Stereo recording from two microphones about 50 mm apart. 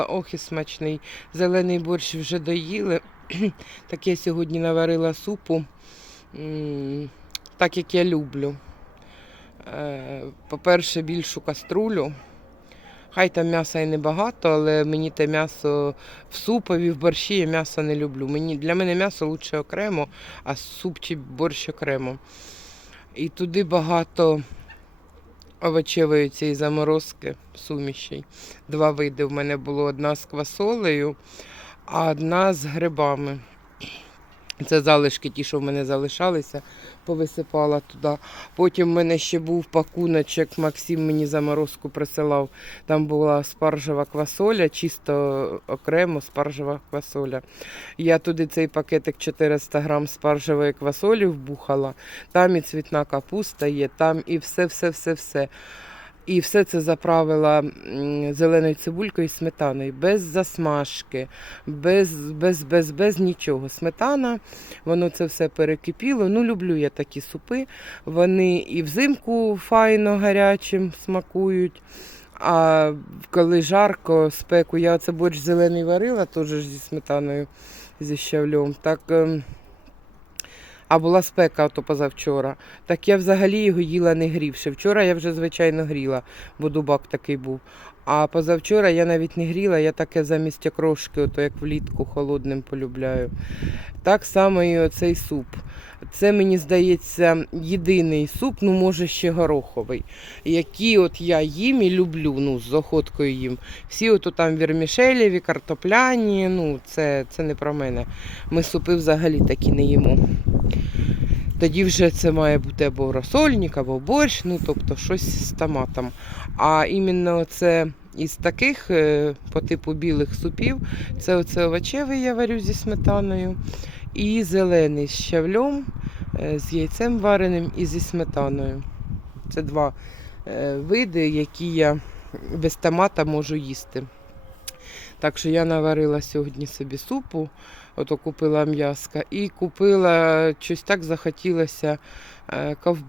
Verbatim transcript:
Ох і смачний. Зелений борщ вже доїли. Так я сьогодні наварила супу, так як я люблю. По-перше, більшу каструлю. Хай там м'яса і небагато, але мені те м'ясо в супові, в борщі я м'ясо не люблю. Мені, для мене м'ясо краще окремо, а суп чи борщ окремо. І туди багато овочевої цієї заморозки, сумішей. Два види в мене було. Одна з квасолею, а одна з грибами. Це залишки, ті, що в мене залишалися, повисипала туди. Потім в мене ще був пакуночок, Максим мені заморозку присилав. Там була спаржева квасоля, чисто окремо спаржева квасоля. Я туди цей пакетик чотириста грам спаржевої квасолі вбухала. Там і цвітна капуста є, там і все-все-все-все. І все це заправила зеленою цибулькою і сметаною, без засмажки, без, без, без, без нічого. Сметана, воно це все перекипіло. Ну, люблю я такі супи. Вони і взимку файно гарячим смакують, а коли жарко, спеку. Я оце борщ зелений варила, теж зі сметаною, зі щавлем. Так, а була спека ото позавчора. Так я взагалі його їла не грівши. Вчора я вже, звичайно, гріла, бо дубак такий був. А позавчора я навіть не гріла, я таке замість окрошки, ото як влітку холодним полюбляю. Так само і оцей суп. Це, мені здається, єдиний суп, ну, може, ще гороховий, який от я їм і люблю, ну, з охоткою їм. Всі ото там вірмішелєві, картопляні, ну, це, це не про мене. Ми супи взагалі такі не їмо. Тоді вже це має бути або розсольник, або борщ, ну, тобто щось з томатом. А іменно це із таких по типу білих супів, це оце овочевий я варю зі сметаною. І зелений з щавлем, з яйцем вареним і зі сметаною. Це два види, які я без томата можу їсти. Так що я наварила сьогодні собі супу, ото купила м'яска і купила, щось так захотілося ковбас.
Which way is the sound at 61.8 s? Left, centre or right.
Right.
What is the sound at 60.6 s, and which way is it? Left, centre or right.
Speech, centre.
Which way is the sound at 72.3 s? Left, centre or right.
Right.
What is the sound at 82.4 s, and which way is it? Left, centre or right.
Speech, right.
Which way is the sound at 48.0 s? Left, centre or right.
Right.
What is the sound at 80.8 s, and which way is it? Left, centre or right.
Speech, right.